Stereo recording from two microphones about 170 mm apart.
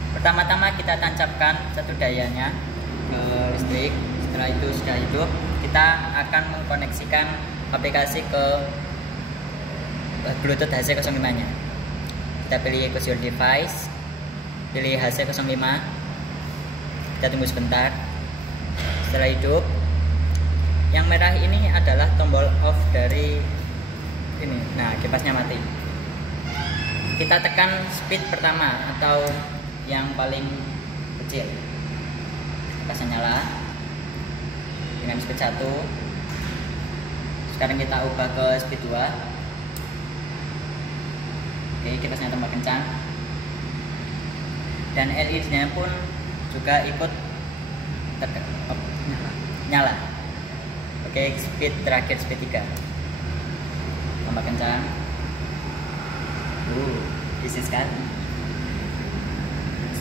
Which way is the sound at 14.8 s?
75° left (ahead or behind).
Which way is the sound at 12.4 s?
75° left (ahead or behind).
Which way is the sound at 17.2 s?
75° left (ahead or behind).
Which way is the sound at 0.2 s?
80° left.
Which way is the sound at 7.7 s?
70° left (ahead or behind).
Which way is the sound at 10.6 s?
75° left (ahead or behind).